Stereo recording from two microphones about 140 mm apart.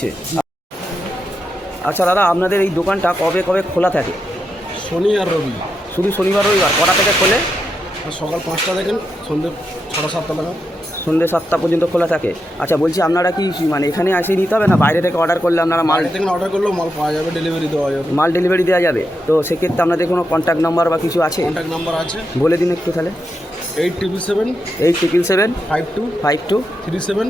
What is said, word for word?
আচ্ছা দাদা, আপনাদের এই দোকানটা কবে কবে খোলা থাকে? শনি আর রবি। শুধু শনিবার রবিবার? কটা থেকে খোলে? সকাল পাঁচটা থেকে সন্ধ্যে ছটা সাতটা টাকা সন্ধ্যে সাতটা পর্যন্ত খোলা থাকে। আচ্ছা বলছি, আপনারা কি মানে এখানে এসে নিতে হবে না বাইরে থেকে অর্ডার করলে আপনারা মাল থেকে অর্ডার করলেও মাল পাওয়া যাবে, ডেলিভারি দেওয়া যাবে? মাল ডেলিভারি দেওয়া যাবে। তো সেক্ষেত্রে আপনাদের কোনো কন্ট্যাক্ট নাম্বার বা কিছু আছে? কন্ট্যাক্ট নাম্বার আছে, বলে দিন একটু তাহলে। Eight triple seven eight triple seven five two five two three seven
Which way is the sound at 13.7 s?
20° left (ahead or behind).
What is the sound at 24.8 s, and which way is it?
Speech, 20° left (ahead or behind).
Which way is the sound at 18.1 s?
20° left (ahead or behind).